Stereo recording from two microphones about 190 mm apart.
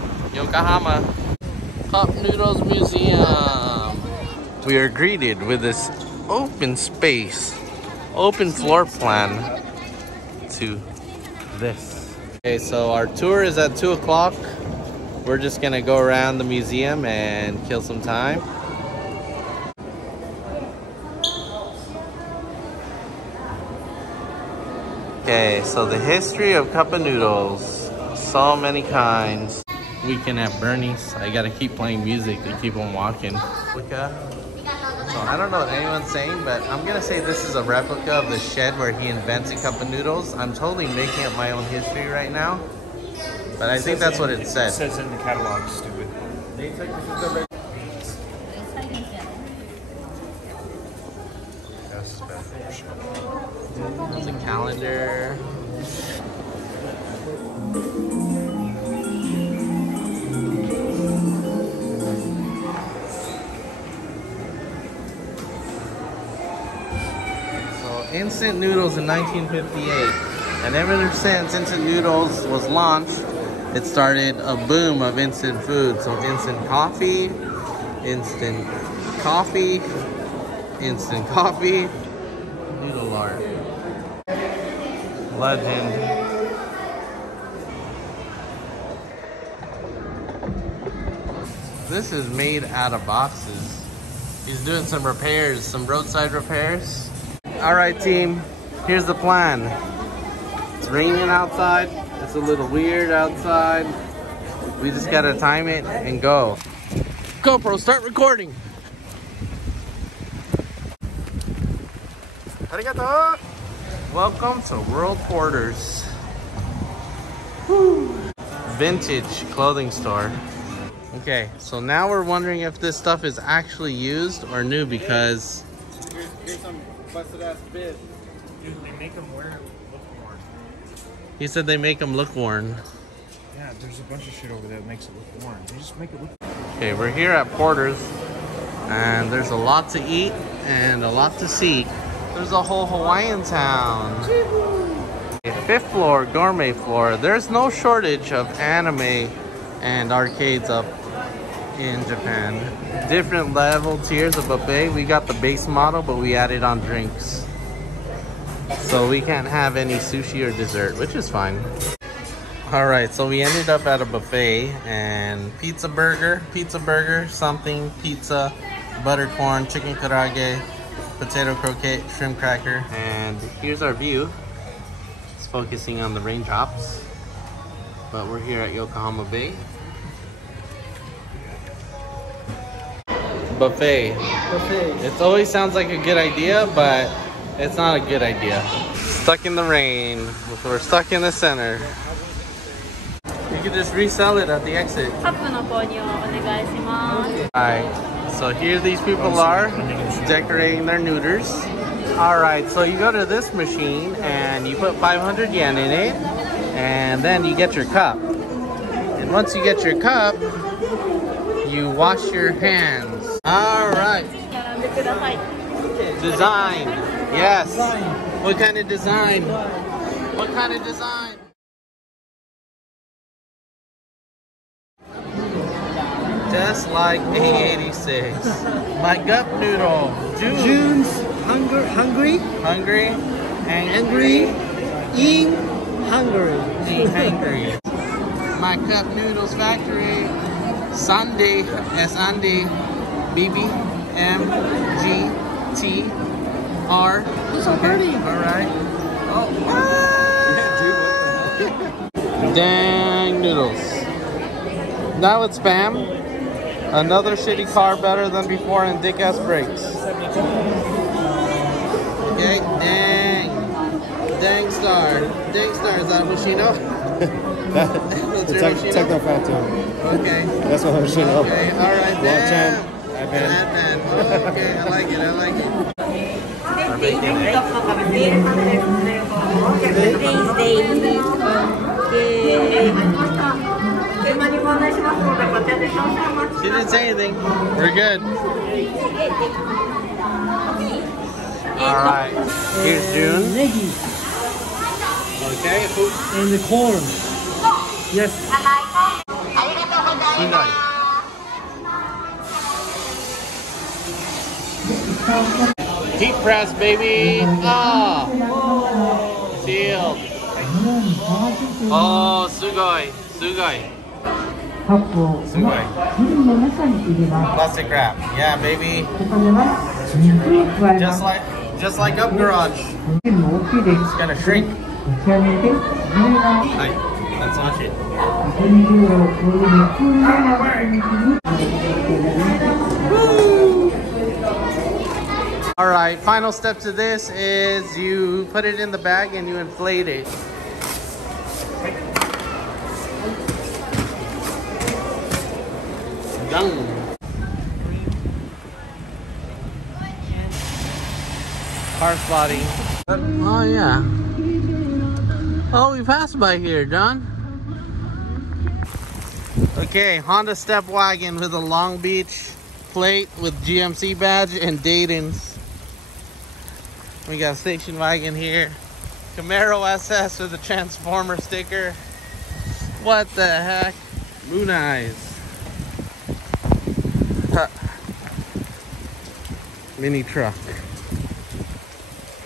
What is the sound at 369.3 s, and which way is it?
Speech, centre (ahead or behind).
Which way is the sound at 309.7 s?
Centre (ahead or behind).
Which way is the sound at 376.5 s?
25° left (ahead or behind).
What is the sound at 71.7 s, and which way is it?
A man's voice, 15° right (ahead or behind).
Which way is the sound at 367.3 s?
15° right (ahead or behind).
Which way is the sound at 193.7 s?
10° right (ahead or behind).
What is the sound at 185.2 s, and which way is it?
Speech, centre (ahead or behind).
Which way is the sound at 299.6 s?
15° left (ahead or behind).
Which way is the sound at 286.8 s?
35° right (ahead or behind).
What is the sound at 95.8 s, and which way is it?
Speech, 25° right (ahead or behind).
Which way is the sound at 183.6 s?
Centre (ahead or behind).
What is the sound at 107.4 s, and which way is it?
Speech, 25° right (ahead or behind).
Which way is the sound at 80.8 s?
20° right (ahead or behind).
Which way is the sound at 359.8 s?
15° right (ahead or behind).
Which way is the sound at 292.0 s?
5° right (ahead or behind).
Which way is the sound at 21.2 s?
Centre (ahead or behind).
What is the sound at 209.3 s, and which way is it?
Speech, 20° right (ahead or behind).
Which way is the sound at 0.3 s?
Centre (ahead or behind).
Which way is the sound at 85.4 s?
15° right (ahead or behind).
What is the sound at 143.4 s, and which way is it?
Speech, 20° right (ahead or behind).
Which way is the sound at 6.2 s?
5° right (ahead or behind).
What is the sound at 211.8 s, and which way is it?
Speech, 20° right (ahead or behind).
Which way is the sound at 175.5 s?
15° right (ahead or behind).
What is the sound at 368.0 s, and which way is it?
Speech, 15° right (ahead or behind).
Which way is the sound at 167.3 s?
15° right (ahead or behind).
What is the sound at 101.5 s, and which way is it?
Speech, centre (ahead or behind).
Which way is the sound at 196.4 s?
5° right (ahead or behind).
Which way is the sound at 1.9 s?
25° right (ahead or behind).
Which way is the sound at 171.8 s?
15° right (ahead or behind).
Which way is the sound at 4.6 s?
15° right (ahead or behind).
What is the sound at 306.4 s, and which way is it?
Speech, centre (ahead or behind).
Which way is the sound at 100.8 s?
15° right (ahead or behind).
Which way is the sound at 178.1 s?
15° right (ahead or behind).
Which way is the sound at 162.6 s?
15° right (ahead or behind).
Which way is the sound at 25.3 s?
15° right (ahead or behind).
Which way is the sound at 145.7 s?
10° right (ahead or behind).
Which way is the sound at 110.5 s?
Centre (ahead or behind).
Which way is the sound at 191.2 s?
5° right (ahead or behind).